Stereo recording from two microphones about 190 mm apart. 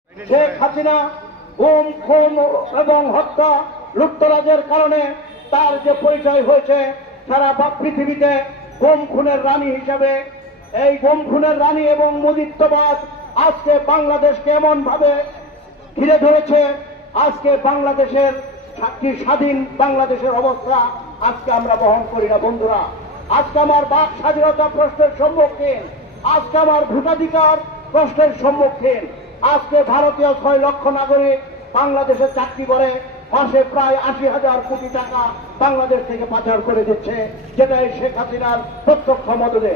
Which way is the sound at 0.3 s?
35° left (ahead or behind).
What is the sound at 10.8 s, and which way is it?
A man's voice, 35° left (ahead or behind).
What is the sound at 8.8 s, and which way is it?
A man's voice, 35° left (ahead or behind).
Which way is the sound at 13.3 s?
35° left (ahead or behind).